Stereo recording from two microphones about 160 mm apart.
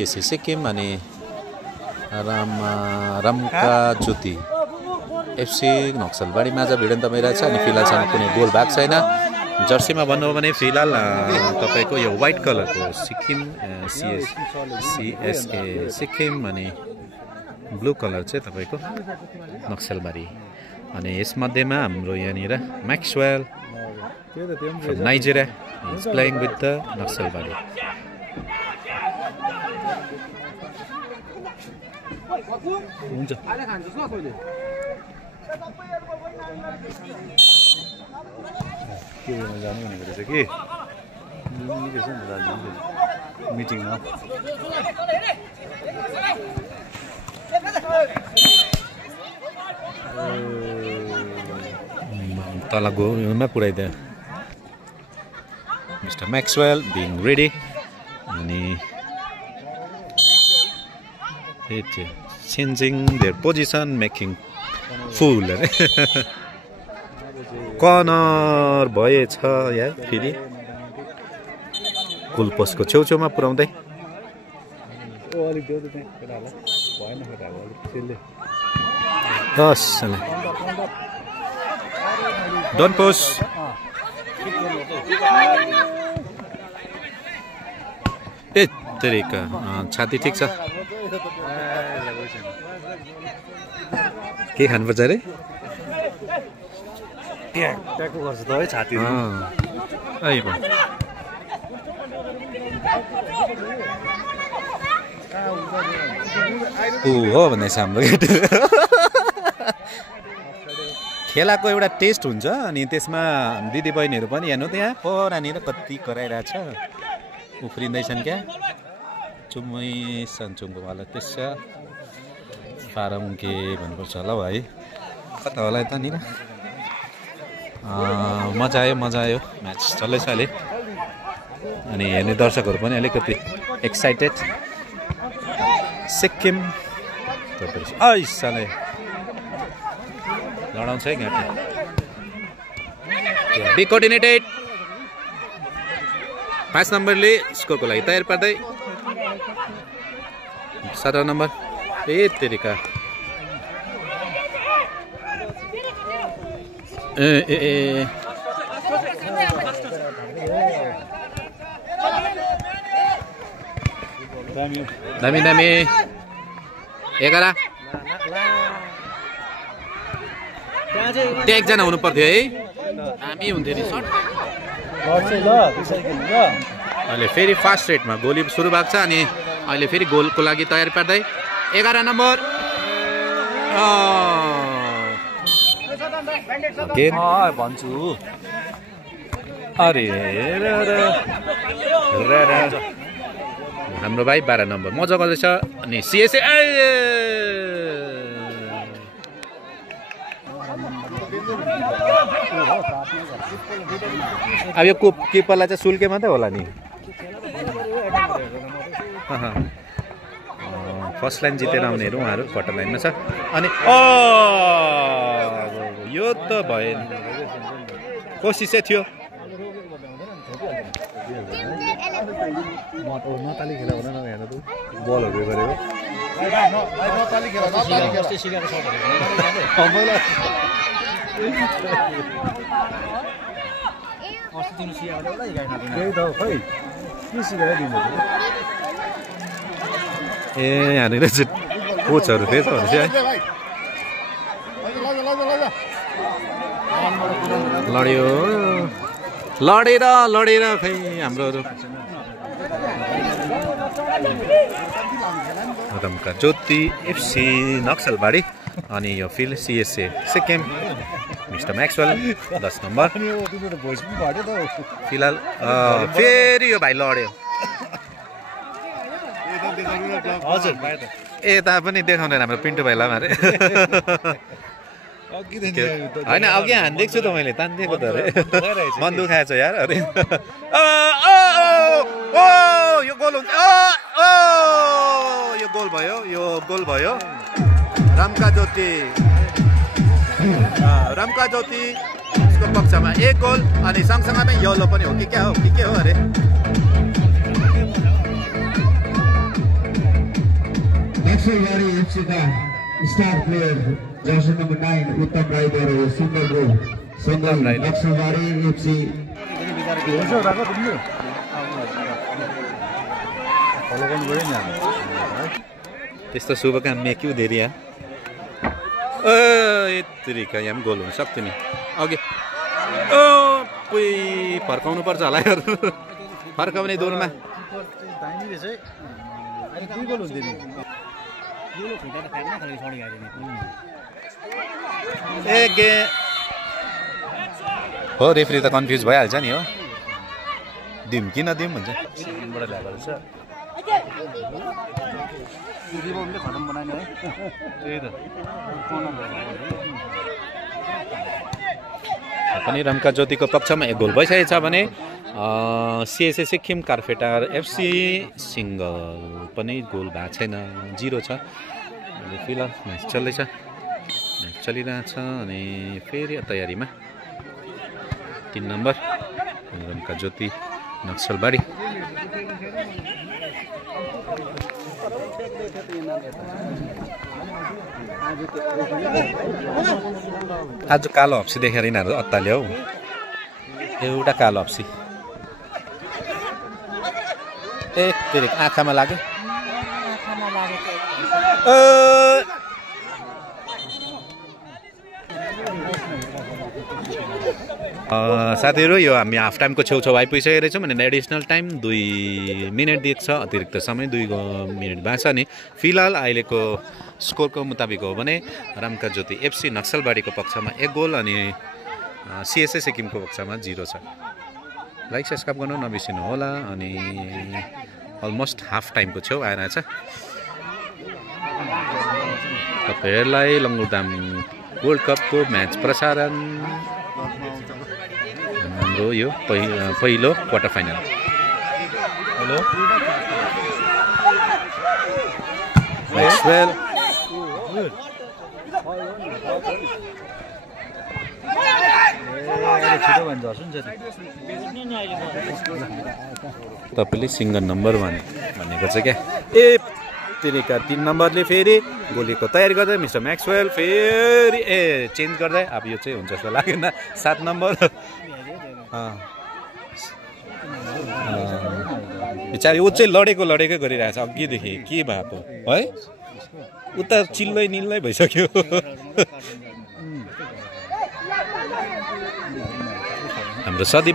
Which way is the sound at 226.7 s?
50° left (ahead or behind).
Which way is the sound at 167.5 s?
90° left.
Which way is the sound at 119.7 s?
Centre (ahead or behind).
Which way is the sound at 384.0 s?
15° left (ahead or behind).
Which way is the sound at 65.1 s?
35° left (ahead or behind).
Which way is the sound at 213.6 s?
30° left (ahead or behind).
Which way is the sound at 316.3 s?
5° right (ahead or behind).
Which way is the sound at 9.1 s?
45° left (ahead or behind).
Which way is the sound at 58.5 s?
15° left (ahead or behind).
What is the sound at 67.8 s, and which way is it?
Speech, 25° left (ahead or behind).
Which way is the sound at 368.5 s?
10° left (ahead or behind).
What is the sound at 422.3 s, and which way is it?
Run, 60° left (ahead or behind).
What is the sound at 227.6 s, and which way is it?
Speech, 90° left.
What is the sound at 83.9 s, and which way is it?
Speech, 90° left.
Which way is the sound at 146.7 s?
10° right (ahead or behind).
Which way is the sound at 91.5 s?
25° left (ahead or behind).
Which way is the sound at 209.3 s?
10° left (ahead or behind).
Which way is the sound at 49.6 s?
25° left (ahead or behind).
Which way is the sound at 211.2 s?
25° left (ahead or behind).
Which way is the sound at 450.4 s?
20° left (ahead or behind).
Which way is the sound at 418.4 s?
25° left (ahead or behind).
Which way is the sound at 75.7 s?
55° left (ahead or behind).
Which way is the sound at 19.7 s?
30° left (ahead or behind).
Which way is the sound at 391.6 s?
20° left (ahead or behind).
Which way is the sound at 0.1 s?
45° right (ahead or behind).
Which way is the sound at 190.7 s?
5° left (ahead or behind).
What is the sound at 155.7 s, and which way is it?
Children playing, 50° left (ahead or behind).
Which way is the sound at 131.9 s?
5° left (ahead or behind).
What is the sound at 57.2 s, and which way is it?
Speech, 10° left (ahead or behind).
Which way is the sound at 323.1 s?
10° right (ahead or behind).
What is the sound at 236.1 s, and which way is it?
Speech, 15° left (ahead or behind).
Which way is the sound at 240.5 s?
15° left (ahead or behind).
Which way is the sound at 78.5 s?
90° left.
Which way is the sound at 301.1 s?
70° right (ahead or behind).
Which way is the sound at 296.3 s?
45° right (ahead or behind).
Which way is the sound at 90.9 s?
50° left (ahead or behind).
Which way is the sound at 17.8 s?
15° left (ahead or behind).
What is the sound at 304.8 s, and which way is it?
A man's voice, 50° right (ahead or behind).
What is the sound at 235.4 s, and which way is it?
Speech, 25° left (ahead or behind).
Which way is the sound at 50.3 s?
40° left (ahead or behind).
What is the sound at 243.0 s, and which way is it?
Speech, 60° left (ahead or behind).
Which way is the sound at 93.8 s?
65° left (ahead or behind).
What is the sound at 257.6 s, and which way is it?
Speech, 15° left (ahead or behind).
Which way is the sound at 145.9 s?
85° left.